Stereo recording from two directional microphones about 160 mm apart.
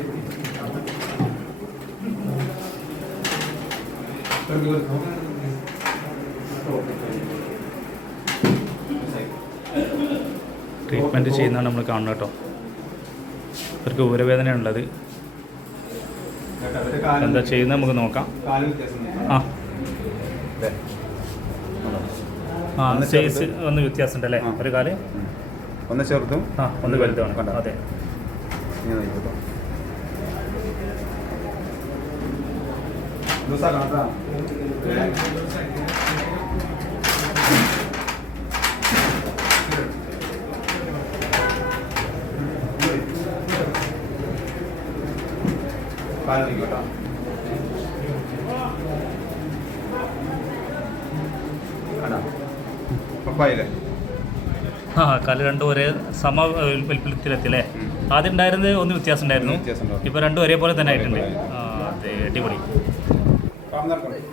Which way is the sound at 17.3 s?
5° left (ahead or behind).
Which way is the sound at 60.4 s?
10° right (ahead or behind).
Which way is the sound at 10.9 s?
Centre (ahead or behind).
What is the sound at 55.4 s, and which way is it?
A man's voice, 10° left (ahead or behind).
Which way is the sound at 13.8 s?
Centre (ahead or behind).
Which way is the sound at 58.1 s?
20° left (ahead or behind).